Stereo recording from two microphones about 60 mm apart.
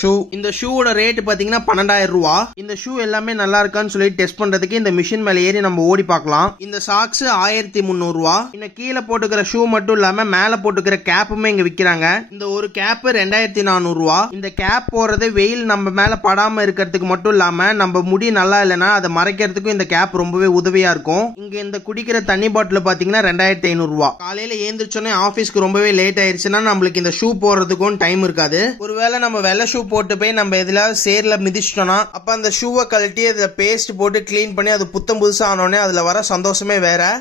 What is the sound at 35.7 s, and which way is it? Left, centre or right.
Speech, left.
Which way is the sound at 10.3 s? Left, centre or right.
Left.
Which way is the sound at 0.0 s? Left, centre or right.
Left.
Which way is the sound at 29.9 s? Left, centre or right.
Left.